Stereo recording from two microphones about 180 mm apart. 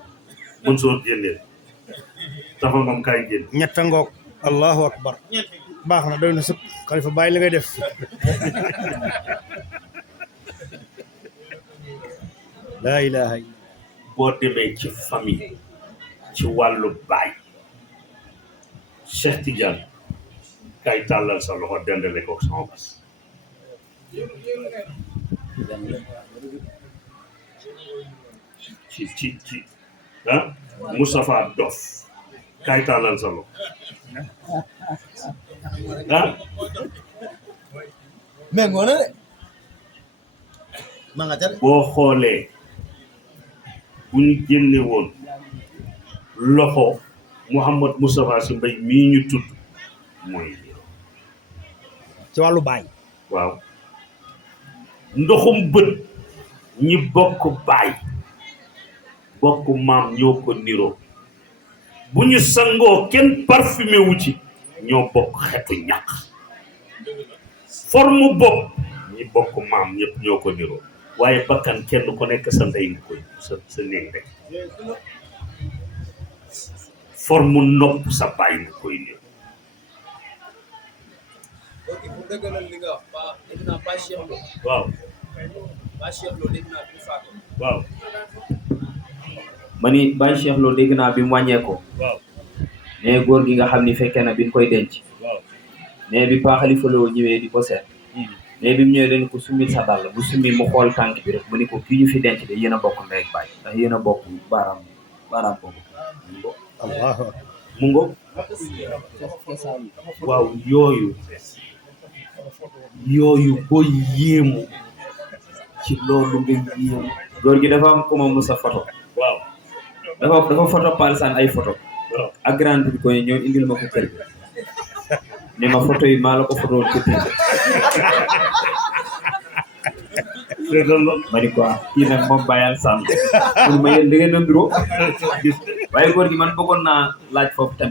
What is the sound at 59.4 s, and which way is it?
A man's voice, 55° left (ahead or behind).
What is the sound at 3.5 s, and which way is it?
A man's voice, 55° left (ahead or behind).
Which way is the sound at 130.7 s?
35° left (ahead or behind).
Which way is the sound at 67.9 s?
40° left (ahead or behind).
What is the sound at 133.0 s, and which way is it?
Speech, 50° left (ahead or behind).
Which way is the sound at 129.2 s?
55° left (ahead or behind).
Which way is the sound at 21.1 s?
35° left (ahead or behind).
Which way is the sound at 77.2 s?
35° left (ahead or behind).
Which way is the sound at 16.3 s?
30° left (ahead or behind).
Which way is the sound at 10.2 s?
90° left.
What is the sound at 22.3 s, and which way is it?
A man's voice, 40° left (ahead or behind).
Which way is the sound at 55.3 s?
35° left (ahead or behind).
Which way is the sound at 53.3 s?
40° left (ahead or behind).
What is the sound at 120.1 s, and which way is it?
Speech, 35° left (ahead or behind).